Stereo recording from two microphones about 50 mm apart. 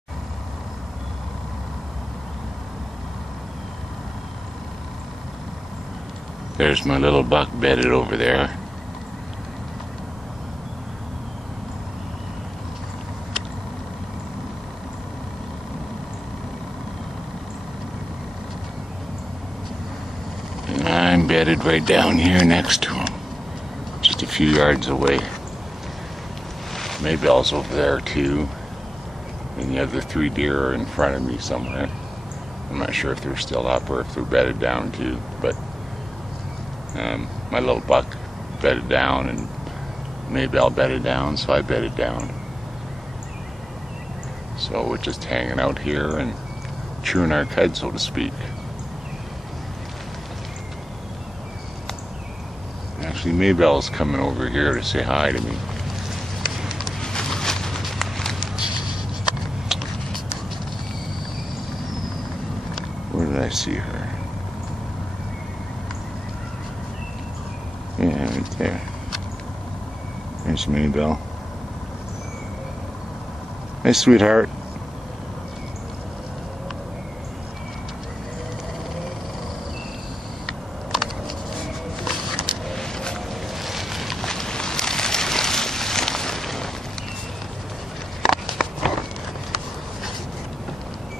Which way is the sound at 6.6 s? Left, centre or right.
Centre.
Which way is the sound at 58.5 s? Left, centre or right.
Centre.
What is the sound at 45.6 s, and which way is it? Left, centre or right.
Speech, centre.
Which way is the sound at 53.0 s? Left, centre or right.
Centre.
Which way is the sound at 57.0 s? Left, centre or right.
Centre.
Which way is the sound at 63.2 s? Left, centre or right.
Centre.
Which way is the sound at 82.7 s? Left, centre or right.
Centre.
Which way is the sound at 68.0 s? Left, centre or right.
Centre.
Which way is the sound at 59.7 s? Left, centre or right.
Centre.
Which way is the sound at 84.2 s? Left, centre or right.
Centre.